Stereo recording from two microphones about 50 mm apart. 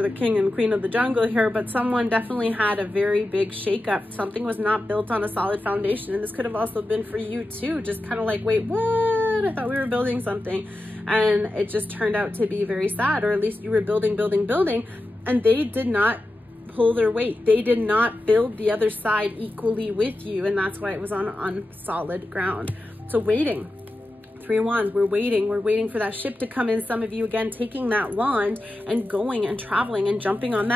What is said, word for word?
the king and queen of the jungle here, but someone definitely had a very big shakeup. Something was not built on a solid foundation, and this could have also been for you too. Just kind of like, wait, what? I thought we were building something, and it just turned out to be very sad, or at least you were building, building, building, and they did not pull their weight. They did not build the other side equally with you, and that's why it was on on solid ground. So waiting. Three of Wands, we're waiting. We're waiting for that ship to come in. Some of you, again, taking that wand and going and traveling and jumping on that.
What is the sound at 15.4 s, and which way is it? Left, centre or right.
A woman's voice, right.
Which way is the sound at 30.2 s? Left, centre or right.
Right.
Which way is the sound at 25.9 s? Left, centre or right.
Right.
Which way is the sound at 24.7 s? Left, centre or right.
Right.